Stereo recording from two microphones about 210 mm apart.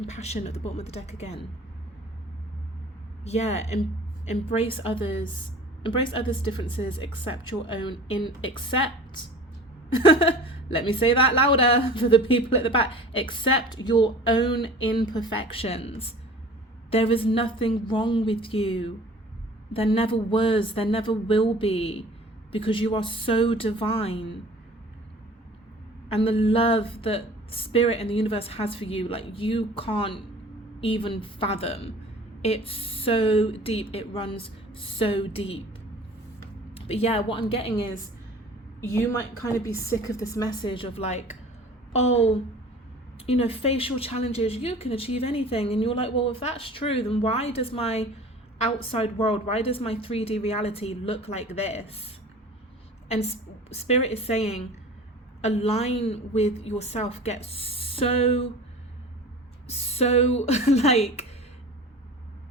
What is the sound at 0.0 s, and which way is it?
Speech, 30° left (ahead or behind).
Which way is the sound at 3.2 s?
30° left (ahead or behind).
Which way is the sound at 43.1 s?
25° left (ahead or behind).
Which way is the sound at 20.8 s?
25° left (ahead or behind).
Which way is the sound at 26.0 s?
25° left (ahead or behind).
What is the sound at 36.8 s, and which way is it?
A woman's voice, 30° left (ahead or behind).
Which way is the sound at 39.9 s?
15° left (ahead or behind).